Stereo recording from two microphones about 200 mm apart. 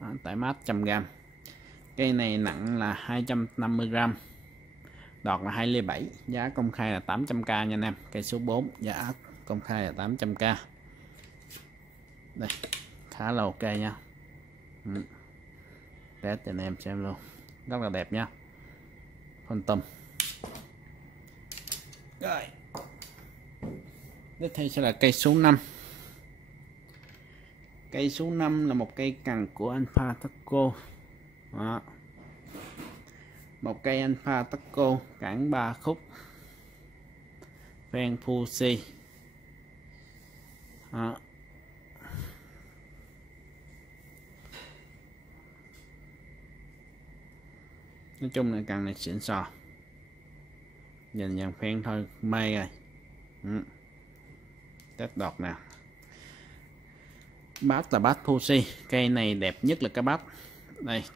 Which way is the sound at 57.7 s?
30° right (ahead or behind).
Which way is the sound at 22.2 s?
50° right (ahead or behind).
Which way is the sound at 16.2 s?
10° right (ahead or behind).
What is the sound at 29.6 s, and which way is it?
Speech, 5° left (ahead or behind).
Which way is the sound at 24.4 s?
40° right (ahead or behind).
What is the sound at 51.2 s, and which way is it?
Speech, 5° right (ahead or behind).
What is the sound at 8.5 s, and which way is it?
Speech, 20° right (ahead or behind).